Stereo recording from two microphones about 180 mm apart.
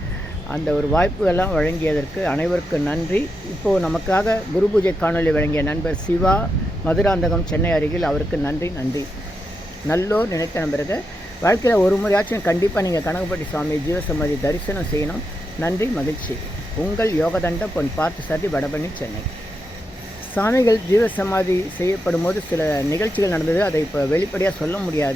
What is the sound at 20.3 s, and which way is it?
Speech, 15° left (ahead or behind).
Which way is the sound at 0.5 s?
5° left (ahead or behind).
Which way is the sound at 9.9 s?
15° left (ahead or behind).